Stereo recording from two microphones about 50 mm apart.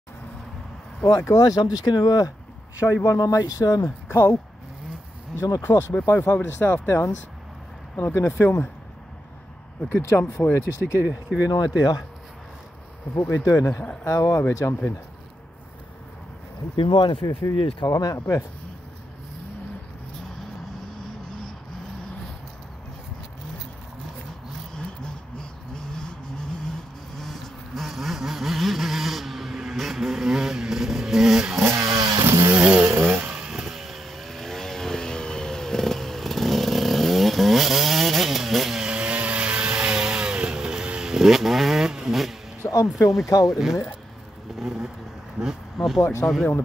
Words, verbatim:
Alright guys, I'm just going to uh, show you one of my mates, um, Cole. He's on a cross, we're both over the South Downs, and I'm going to film a good jump for you, just to give you, give you an idea of what we're doing, how high we're jumping. We've been riding for a few years, Cole, I'm out of breath. So I'm filming Cole at the minute. My bike's over there on the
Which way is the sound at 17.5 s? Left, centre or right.
Left.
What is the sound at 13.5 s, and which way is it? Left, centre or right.
Speech, left.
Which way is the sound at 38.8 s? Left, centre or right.
Right.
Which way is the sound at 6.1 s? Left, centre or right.
Left.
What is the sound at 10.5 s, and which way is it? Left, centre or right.
Speech, left.